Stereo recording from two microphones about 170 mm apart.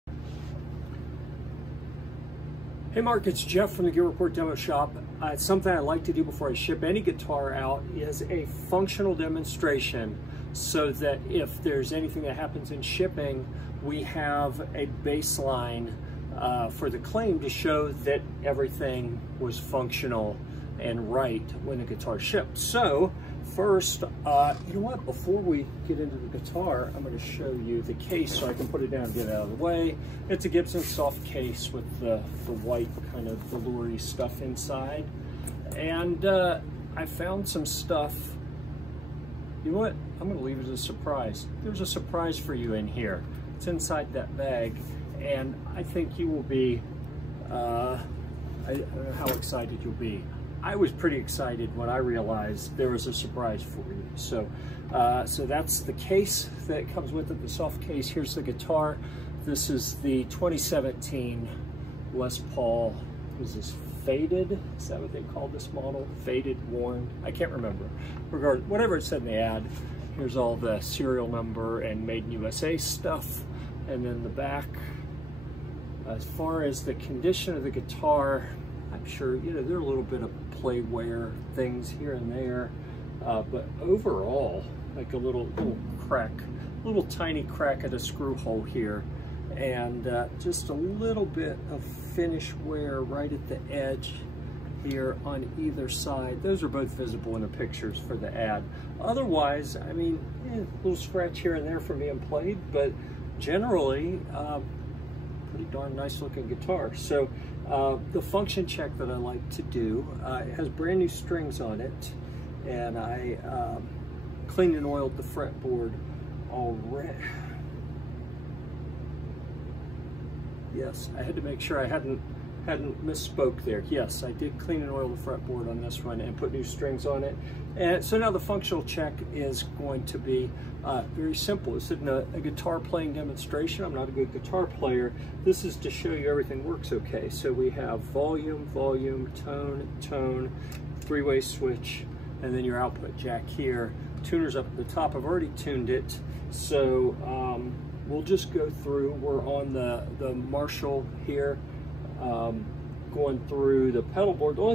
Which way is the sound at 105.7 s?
15° left (ahead or behind).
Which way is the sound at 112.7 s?
15° left (ahead or behind).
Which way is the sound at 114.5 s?
15° left (ahead or behind).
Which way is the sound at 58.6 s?
5° left (ahead or behind).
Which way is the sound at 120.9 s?
15° left (ahead or behind).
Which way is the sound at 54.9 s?
15° left (ahead or behind).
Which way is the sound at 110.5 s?
15° left (ahead or behind).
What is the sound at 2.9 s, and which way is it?
Speech, 15° left (ahead or behind).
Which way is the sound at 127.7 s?
15° left (ahead or behind).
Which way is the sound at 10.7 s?
15° left (ahead or behind).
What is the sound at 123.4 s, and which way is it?
Speech, 15° left (ahead or behind).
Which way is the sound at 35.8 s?
15° left (ahead or behind).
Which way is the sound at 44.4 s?
15° left (ahead or behind).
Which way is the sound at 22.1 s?
15° left (ahead or behind).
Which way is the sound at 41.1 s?
15° left (ahead or behind).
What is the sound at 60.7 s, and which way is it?
Speech, 5° left (ahead or behind).